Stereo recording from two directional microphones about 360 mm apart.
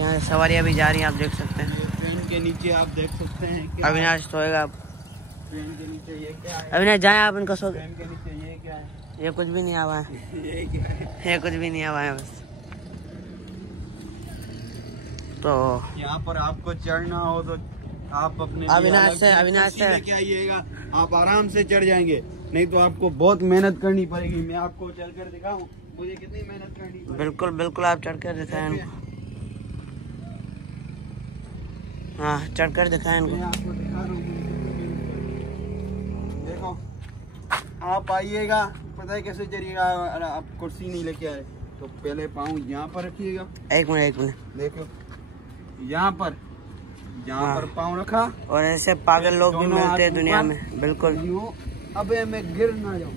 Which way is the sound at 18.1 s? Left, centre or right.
Centre.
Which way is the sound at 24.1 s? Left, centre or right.
Left.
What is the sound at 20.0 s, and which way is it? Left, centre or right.
A man's voice, centre.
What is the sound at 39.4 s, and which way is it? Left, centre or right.
A man's voice, centre.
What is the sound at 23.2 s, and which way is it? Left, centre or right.
Speech, centre.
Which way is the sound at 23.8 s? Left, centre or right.
Centre.